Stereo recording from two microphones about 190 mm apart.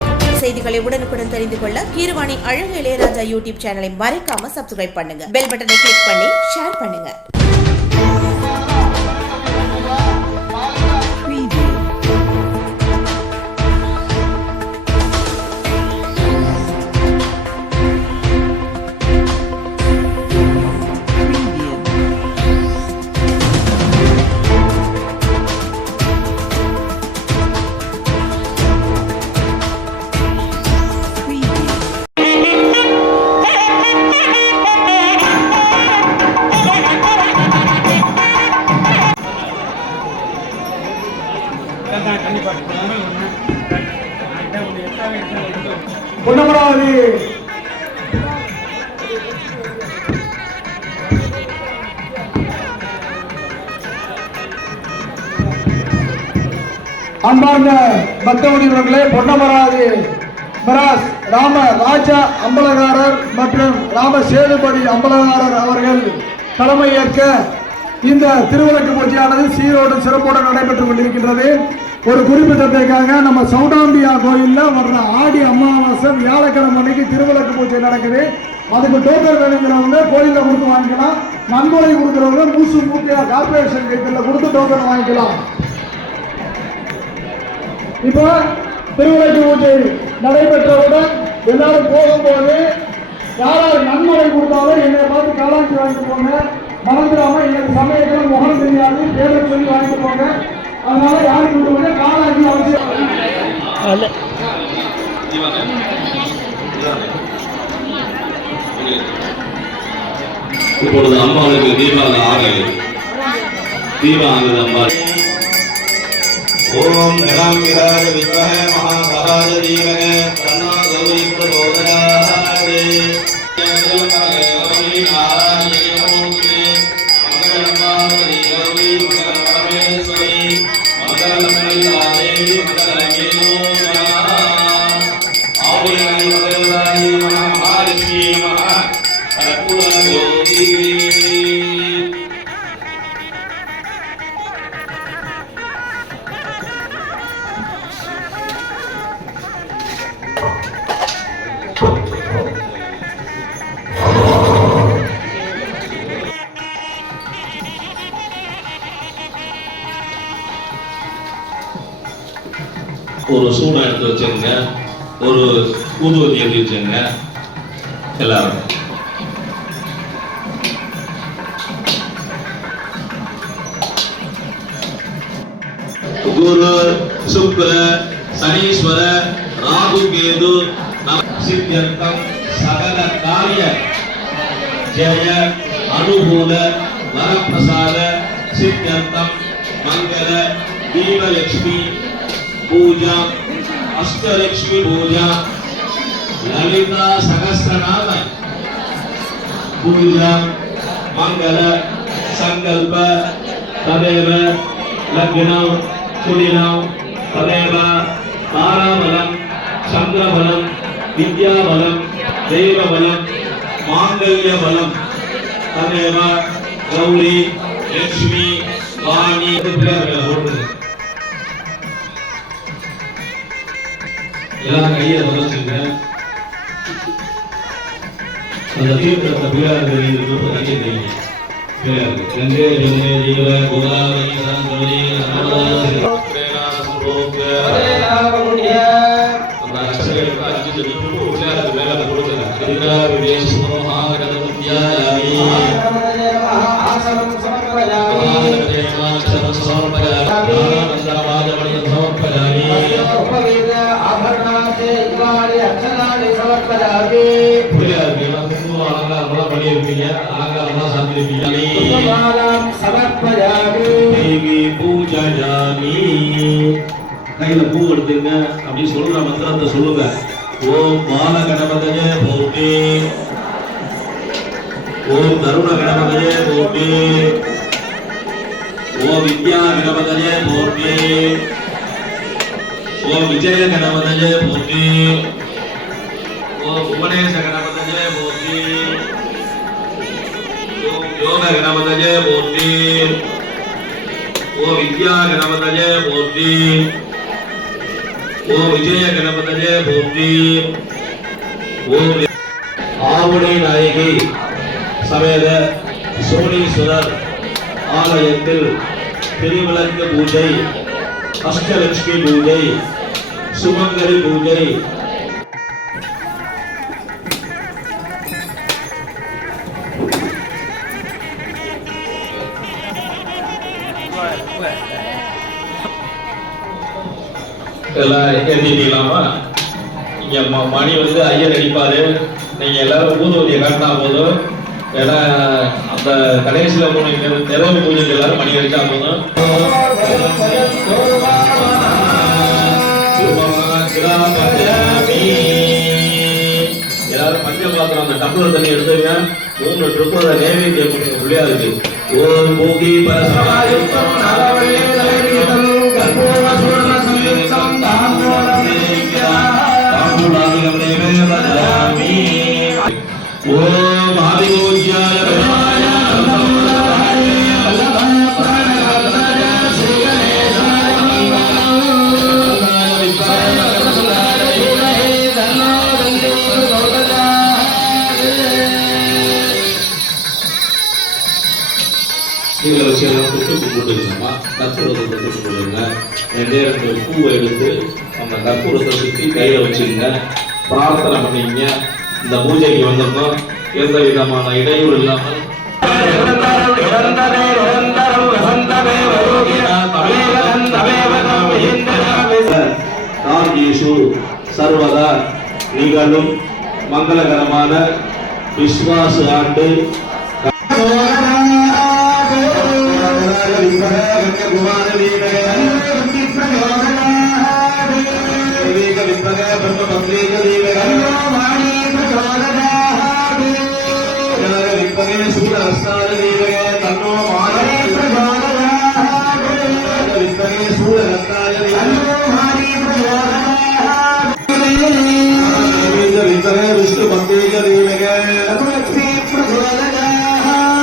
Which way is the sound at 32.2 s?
30° right (ahead or behind).